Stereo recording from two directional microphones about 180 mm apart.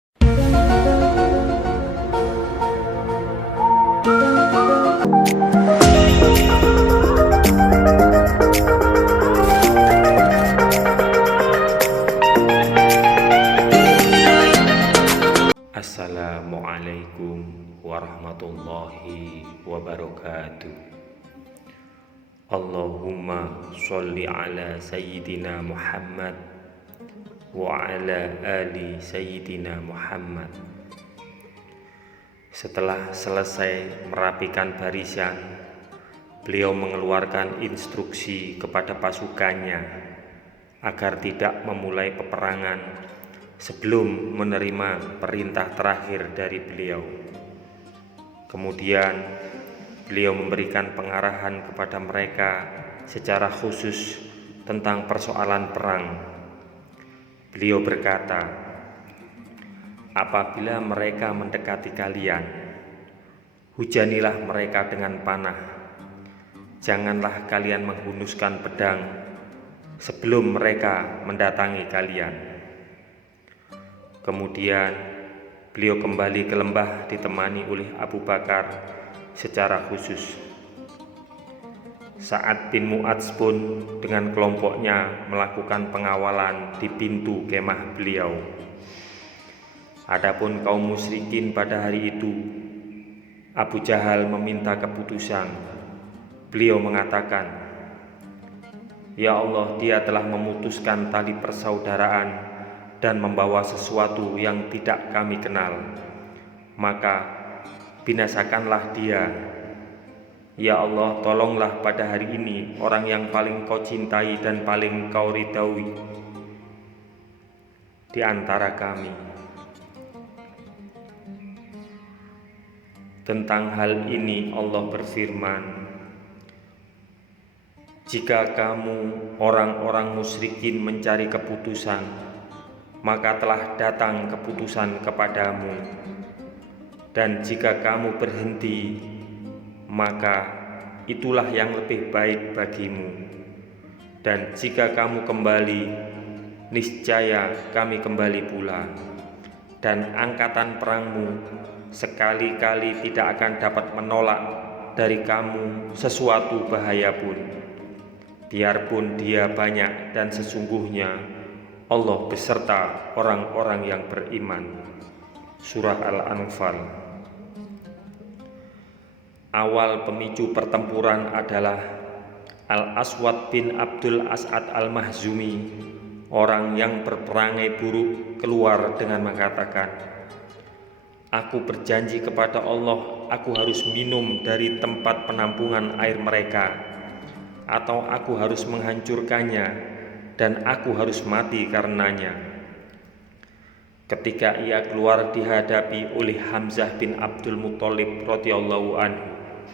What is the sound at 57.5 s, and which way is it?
Speech, 20° right (ahead or behind).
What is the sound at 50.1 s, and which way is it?
A man's voice, 15° right (ahead or behind).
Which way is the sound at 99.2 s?
20° right (ahead or behind).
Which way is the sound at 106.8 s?
20° right (ahead or behind).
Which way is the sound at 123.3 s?
20° right (ahead or behind).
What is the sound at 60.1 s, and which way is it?
A man's voice, 15° right (ahead or behind).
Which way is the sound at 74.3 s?
15° right (ahead or behind).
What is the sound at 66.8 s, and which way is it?
A man's voice, 15° right (ahead or behind).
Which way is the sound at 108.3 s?
20° right (ahead or behind).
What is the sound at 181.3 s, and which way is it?
A man's voice, 30° right (ahead or behind).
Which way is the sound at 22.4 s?
10° right (ahead or behind).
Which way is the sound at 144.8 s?
25° right (ahead or behind).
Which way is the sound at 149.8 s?
25° right (ahead or behind).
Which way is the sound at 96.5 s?
25° right (ahead or behind).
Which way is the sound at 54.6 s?
15° right (ahead or behind).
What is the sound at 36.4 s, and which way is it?
A man's voice, 15° right (ahead or behind).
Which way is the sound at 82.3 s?
20° right (ahead or behind).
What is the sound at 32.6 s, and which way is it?
A man's voice, 15° right (ahead or behind).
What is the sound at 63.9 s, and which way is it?
A man's voice, 20° right (ahead or behind).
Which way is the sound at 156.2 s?
25° right (ahead or behind).